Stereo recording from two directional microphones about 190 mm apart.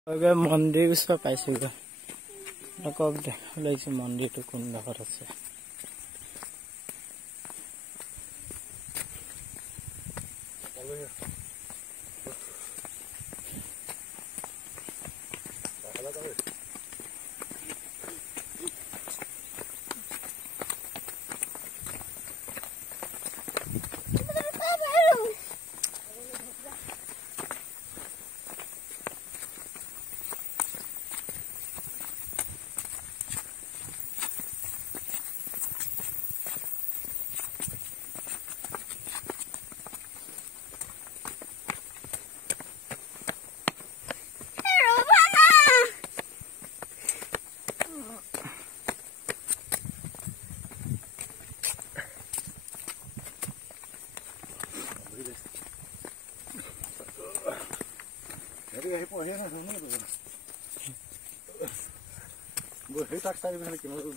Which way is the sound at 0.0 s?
Centre (ahead or behind).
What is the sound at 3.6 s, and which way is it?
Speech, 30° right (ahead or behind).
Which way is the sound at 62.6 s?
Centre (ahead or behind).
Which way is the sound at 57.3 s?
5° left (ahead or behind).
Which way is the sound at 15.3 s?
15° left (ahead or behind).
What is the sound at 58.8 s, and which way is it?
Snake, 35° left (ahead or behind).